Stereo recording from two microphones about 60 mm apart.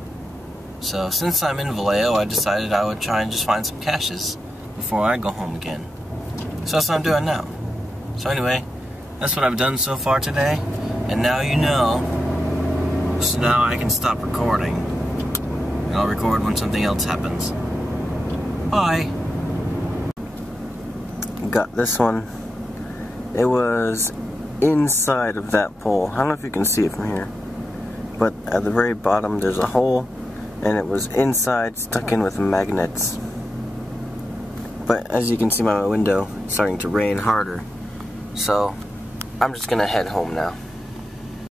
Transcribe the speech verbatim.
So since I'm in Vallejo, I decided I would try and just find some caches before I go home again. So that's what I'm doing now. So anyway, that's what I've done so far today, and now you know, so now I can stop recording, and I'll record when something else happens. Bye! Got this one. It was inside of that pole. I don't know if you can see it from here, but at the very bottom there's a hole, and it was inside, stuck in with magnets. But as you can see by my window, it's starting to rain harder, so I'm just gonna head home now.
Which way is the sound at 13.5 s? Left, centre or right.
Centre.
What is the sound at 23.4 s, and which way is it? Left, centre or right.
Speech, left.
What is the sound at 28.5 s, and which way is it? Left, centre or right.
Speech, left.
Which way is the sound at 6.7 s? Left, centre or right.
Centre.